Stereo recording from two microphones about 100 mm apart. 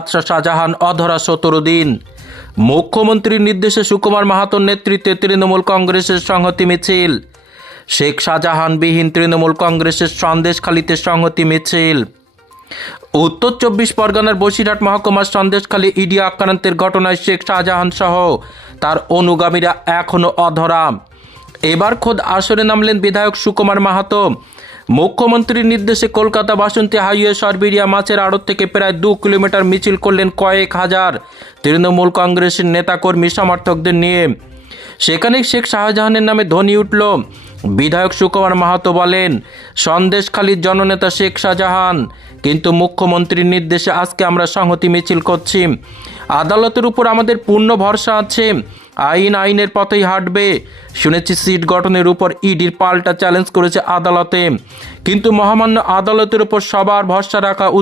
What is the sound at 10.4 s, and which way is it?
Speech, 30° right (ahead or behind).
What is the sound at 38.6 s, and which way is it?
Speech, 40° right (ahead or behind).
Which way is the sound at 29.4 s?
35° right (ahead or behind).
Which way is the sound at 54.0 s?
45° right (ahead or behind).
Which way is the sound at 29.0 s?
50° right (ahead or behind).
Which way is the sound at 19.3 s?
40° right (ahead or behind).